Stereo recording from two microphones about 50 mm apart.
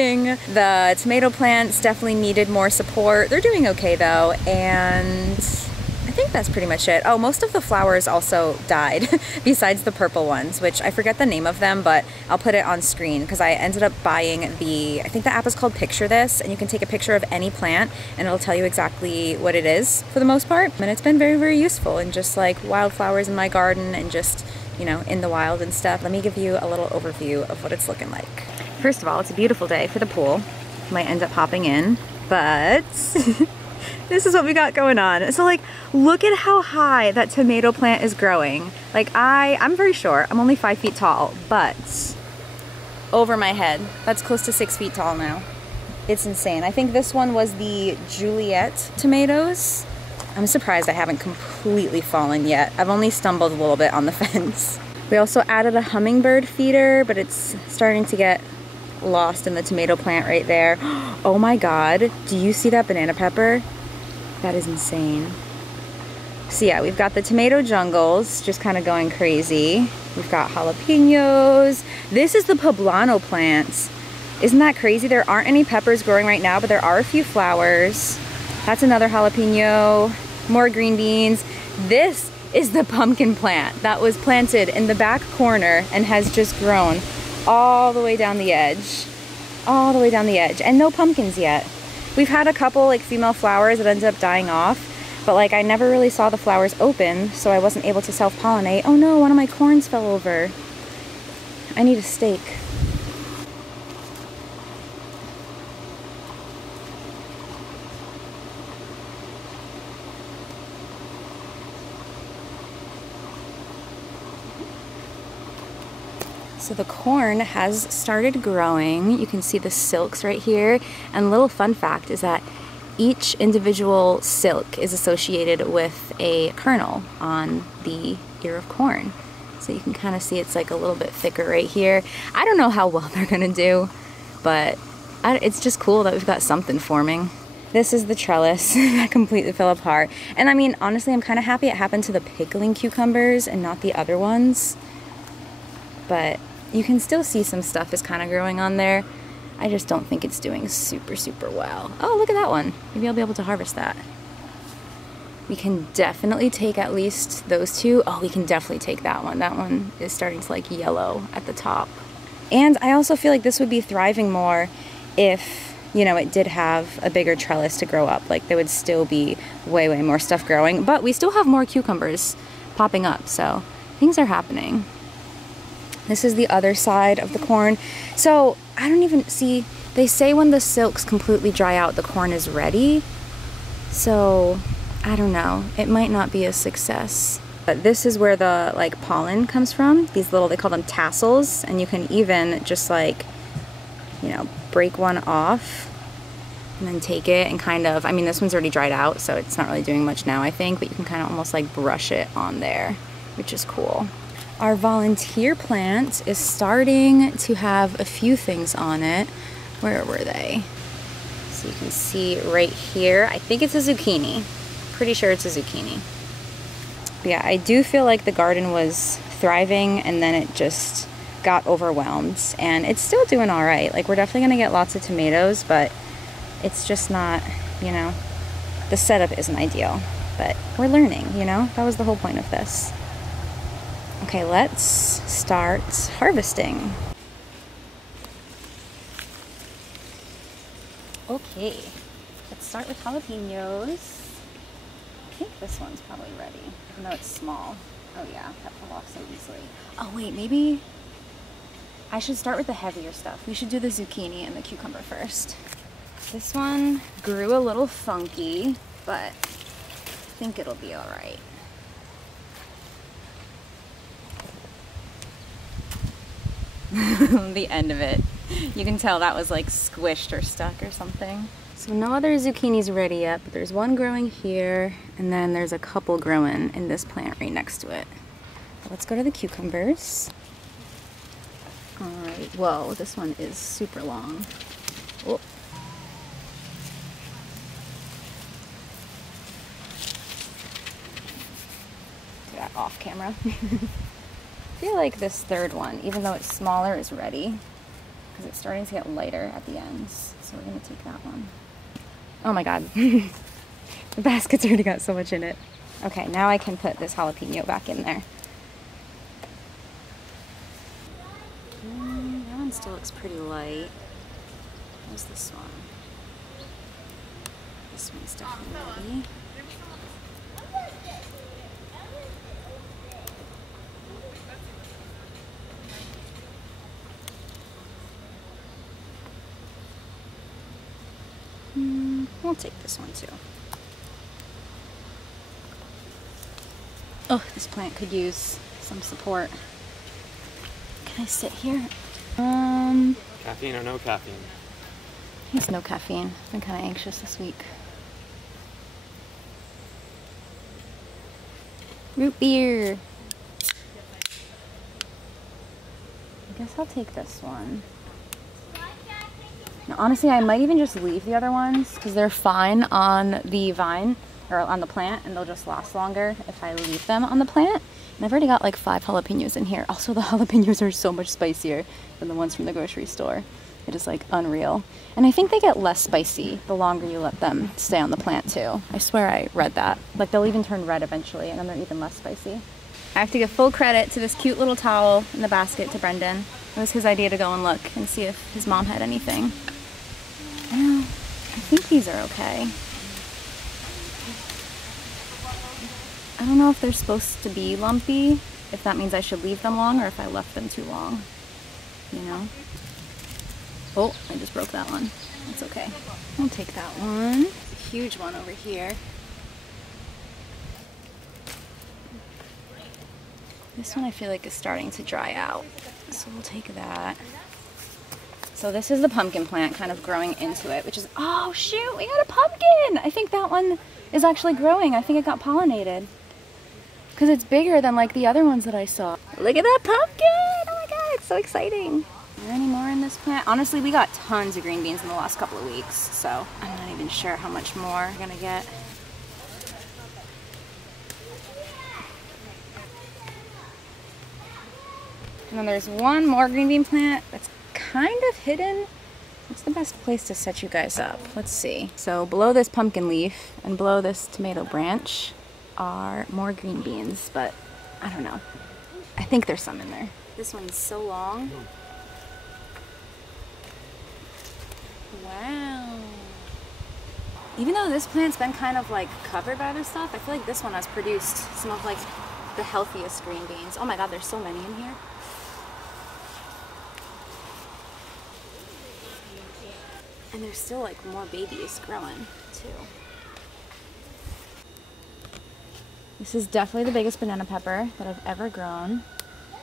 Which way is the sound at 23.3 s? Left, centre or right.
Centre.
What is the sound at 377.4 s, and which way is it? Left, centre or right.
Speech, centre.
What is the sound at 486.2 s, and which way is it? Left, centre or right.
Speech, centre.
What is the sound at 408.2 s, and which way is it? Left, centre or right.
Speech, centre.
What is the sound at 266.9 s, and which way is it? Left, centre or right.
Speech, centre.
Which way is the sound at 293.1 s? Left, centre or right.
Centre.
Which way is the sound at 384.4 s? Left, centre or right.
Left.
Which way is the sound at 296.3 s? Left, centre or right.
Centre.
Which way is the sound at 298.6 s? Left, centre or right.
Centre.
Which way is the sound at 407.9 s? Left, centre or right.
Centre.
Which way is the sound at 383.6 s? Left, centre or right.
Centre.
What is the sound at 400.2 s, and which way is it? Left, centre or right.
Speech, centre.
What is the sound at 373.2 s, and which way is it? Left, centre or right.
Speech, centre.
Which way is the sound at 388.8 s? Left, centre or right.
Centre.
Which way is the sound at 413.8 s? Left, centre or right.
Centre.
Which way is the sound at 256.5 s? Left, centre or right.
Centre.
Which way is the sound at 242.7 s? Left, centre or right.
Centre.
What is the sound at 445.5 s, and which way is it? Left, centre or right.
A woman's voice, centre.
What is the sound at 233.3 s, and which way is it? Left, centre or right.
Speech, centre.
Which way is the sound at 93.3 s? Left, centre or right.
Centre.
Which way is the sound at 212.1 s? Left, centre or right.
Centre.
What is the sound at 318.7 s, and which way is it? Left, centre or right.
Speech, centre.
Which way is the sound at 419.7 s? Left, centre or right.
Centre.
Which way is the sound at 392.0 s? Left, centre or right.
Centre.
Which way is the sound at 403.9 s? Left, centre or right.
Centre.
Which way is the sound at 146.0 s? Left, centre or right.
Centre.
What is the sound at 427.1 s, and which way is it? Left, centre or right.
Speech, right.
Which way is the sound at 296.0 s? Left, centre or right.
Right.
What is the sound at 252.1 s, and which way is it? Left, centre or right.
Speech, centre.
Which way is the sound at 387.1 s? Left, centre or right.
Centre.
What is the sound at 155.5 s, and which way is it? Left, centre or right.
Speech, centre.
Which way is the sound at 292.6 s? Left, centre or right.
Centre.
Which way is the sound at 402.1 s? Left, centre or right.
Centre.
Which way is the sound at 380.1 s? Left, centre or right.
Centre.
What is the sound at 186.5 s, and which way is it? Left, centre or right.
Speech, centre.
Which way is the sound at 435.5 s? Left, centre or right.
Centre.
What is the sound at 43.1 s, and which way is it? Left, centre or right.
Speech, centre.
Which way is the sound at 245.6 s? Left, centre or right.
Centre.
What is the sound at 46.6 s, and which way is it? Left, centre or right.
Speech, centre.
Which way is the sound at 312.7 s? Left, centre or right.
Centre.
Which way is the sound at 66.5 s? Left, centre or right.
Centre.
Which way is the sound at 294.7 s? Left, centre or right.
Centre.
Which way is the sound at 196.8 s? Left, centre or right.
Centre.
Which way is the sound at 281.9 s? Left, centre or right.
Centre.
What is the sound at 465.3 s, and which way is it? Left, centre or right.
Speech, centre.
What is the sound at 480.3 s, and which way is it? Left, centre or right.
Speech, centre.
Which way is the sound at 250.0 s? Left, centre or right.
Centre.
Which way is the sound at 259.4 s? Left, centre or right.
Centre.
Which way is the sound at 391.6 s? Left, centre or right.
Centre.